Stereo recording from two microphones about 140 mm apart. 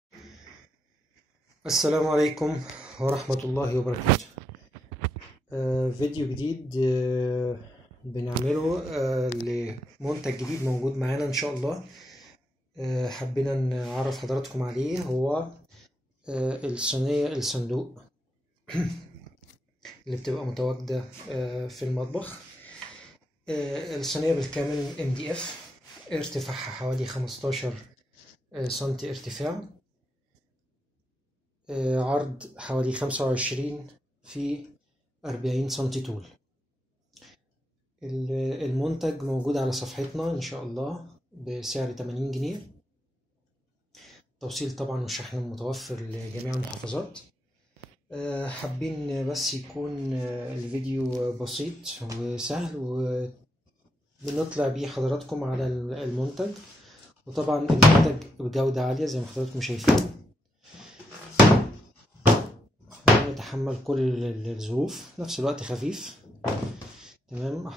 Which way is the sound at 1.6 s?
5° right (ahead or behind).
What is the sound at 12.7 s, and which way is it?
Speech, 5° left (ahead or behind).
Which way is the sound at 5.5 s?
20° left (ahead or behind).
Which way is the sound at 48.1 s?
10° left (ahead or behind).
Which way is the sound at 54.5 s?
5° right (ahead or behind).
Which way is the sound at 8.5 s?
Centre (ahead or behind).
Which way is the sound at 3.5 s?
20° left (ahead or behind).